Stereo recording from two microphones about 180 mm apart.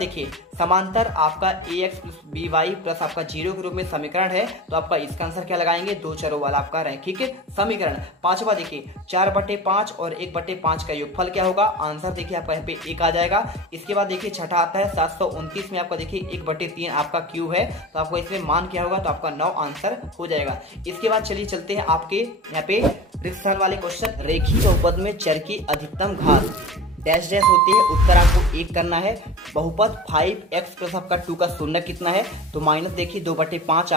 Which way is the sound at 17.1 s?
35° right (ahead or behind).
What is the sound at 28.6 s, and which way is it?
Speech, 40° right (ahead or behind).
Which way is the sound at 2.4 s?
35° right (ahead or behind).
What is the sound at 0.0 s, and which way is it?
Speech, 35° right (ahead or behind).